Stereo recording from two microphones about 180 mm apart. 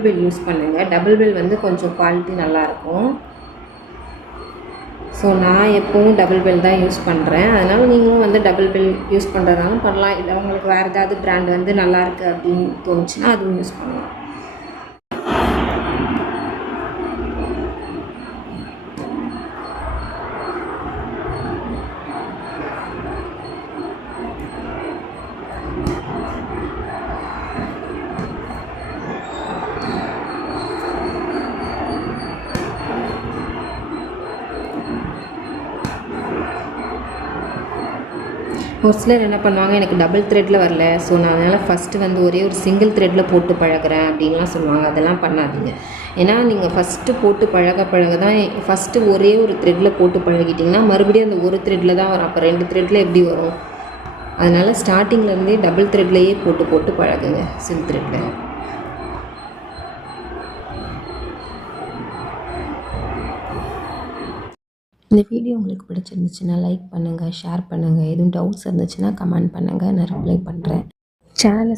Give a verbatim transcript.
Bill use பண்ணுங்கள். Double bill வந்து கொஞ்சம் குவாலிட்டி நல்லாயிருக்கும். ஸோ நான் எப்போவும் டபுள் பில் தான் யூஸ் பண்ணுறேன். அதனால் நீங்களும் வந்து டபுள் பில் யூஸ் பண்ணுறதுனாலும் பண்ணலாம். இல்லை உங்களுக்கு வேறு ஏதாவது பிராண்ட் வந்து நல்லாயிருக்கு அப்படின்னு தோணுச்சுன்னா அதுவும் யூஸ் பண்ணலாம். ஒரு சிலர் என்ன பண்ணுவாங்க, எனக்கு டபுள் த்ரெட்டில் வரல, ஸோ நான் அதனால் ஃபஸ்ட்டு வந்து ஒரே ஒரு சிங்கிள் த்ரெட்டில் போட்டு பழகிறேன் அப்படின்லாம் சொல்லுவாங்க. அதெல்லாம் பண்ணாதீங்க. ஏன்னா நீங்கள் ஃபஸ்ட்டு போட்டு பழக பழக தான், ஃபஸ்ட்டு ஒரே ஒரு த்ரெட்டில் போட்டு பழகிட்டிங்கன்னா மறுபடியும் அந்த ஒரு த்ரெட்டில் தான் வரும். அப்போ ரெண்டு த்ரெட்டில் எப்படி வரும்? அதனால் ஸ்டார்டிங்லேருந்தே டபுள் த்ரெட்லேயே போட்டு போட்டு பழகுங்க சில் த்ரெட்டில். இந்த வீடியோ உங்களுக்கு பிடிச்சிருந்துச்சுன்னா லைக் பண்ணுங்கள், ஷேர் பண்ணுங்கள். எதுவும் டவுட்ஸ் இருந்துச்சுன்னா கமெண்ட் பண்ணுங்கள், நான் ரிப்ளை பண்ணுறேன். சேனலை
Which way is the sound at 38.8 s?
55° right (ahead or behind).